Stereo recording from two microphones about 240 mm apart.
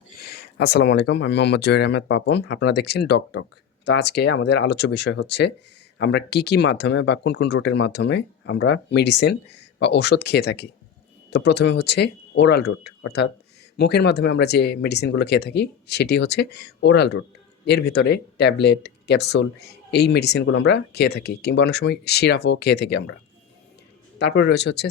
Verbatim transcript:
আসসালামু আলাইকুম। আমি মোহাম্মদ জহির আহমেদ পাপন। আপনারা দেখছেন ডকটক। তো আজকে আমাদের আলোচ্য বিষয় হচ্ছে আমরা কি কি মাধ্যমে বা কোন কোন রুটের মাধ্যমে আমরা মেডিসিন বা ঔষধ খেয়ে থাকি। তো প্রথমে হচ্ছে ওরাল রুট, অর্থাৎ মুখের মাধ্যমে আমরা যে মেডিসিনগুলো খেয়ে থাকি সেটি হচ্ছে ওরাল রুট। এর ভিতরে ট্যাবলেট, ক্যাপসুল এই মেডিসিনগুলো আমরা খেয়ে থাকি, কিংবা অনেক সময় সিরাপও খেয়ে থাকি আমরা। তারপরে রয়েছে হচ্ছে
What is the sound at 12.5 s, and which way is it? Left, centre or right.
Speech, left.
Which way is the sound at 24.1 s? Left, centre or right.
Left.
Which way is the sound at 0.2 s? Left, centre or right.
Left.